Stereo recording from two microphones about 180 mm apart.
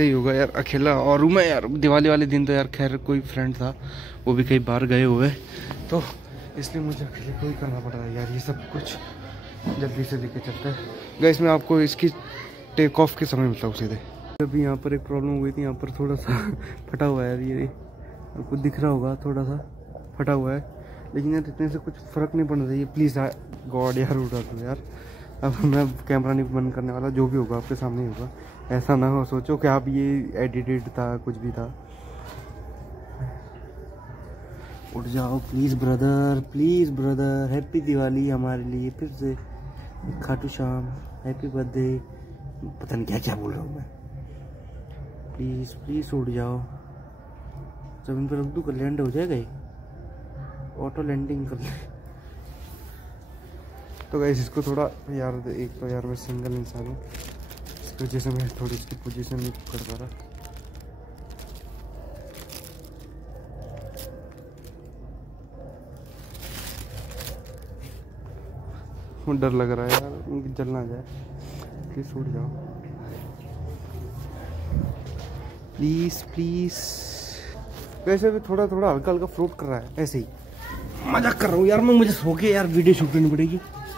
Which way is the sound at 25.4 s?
Centre (ahead or behind).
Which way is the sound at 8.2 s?
15° right (ahead or behind).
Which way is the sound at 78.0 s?
10° right (ahead or behind).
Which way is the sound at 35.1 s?
20° left (ahead or behind).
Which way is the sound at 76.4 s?
5° right (ahead or behind).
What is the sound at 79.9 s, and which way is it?
Speech, centre (ahead or behind).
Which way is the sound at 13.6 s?
10° right (ahead or behind).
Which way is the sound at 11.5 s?
5° left (ahead or behind).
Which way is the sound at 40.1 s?
15° left (ahead or behind).